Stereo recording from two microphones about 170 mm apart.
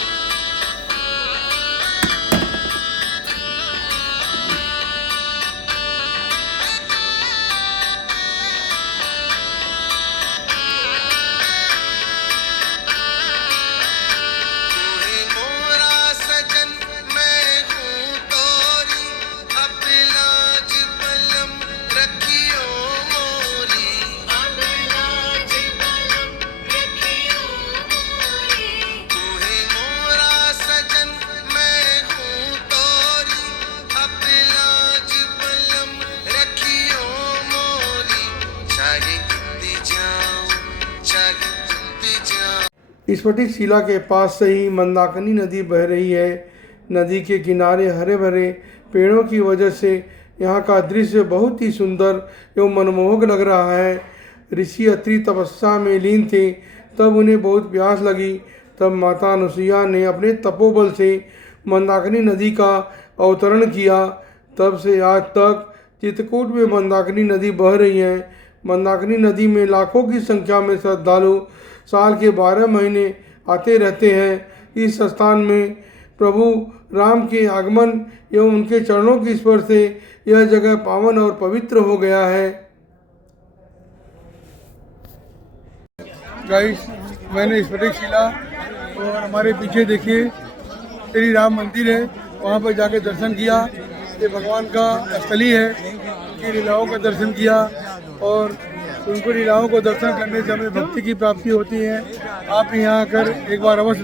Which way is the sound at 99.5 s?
5° right (ahead or behind).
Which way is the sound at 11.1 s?
55° left (ahead or behind).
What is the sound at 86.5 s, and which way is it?
Speech, 5° right (ahead or behind).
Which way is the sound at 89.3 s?
10° right (ahead or behind).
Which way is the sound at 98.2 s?
5° right (ahead or behind).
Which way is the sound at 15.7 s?
55° left (ahead or behind).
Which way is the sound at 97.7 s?
20° right (ahead or behind).